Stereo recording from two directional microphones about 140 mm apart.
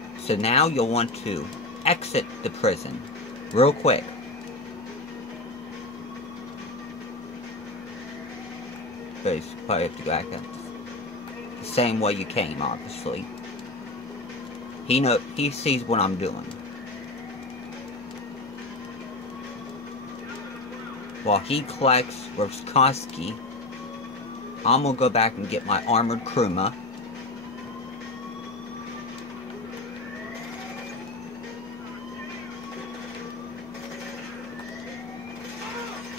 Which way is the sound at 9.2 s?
50° left (ahead or behind).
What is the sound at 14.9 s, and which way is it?
Speech, 50° left (ahead or behind).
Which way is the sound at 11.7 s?
45° left (ahead or behind).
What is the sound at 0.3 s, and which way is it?
Speech, 45° left (ahead or behind).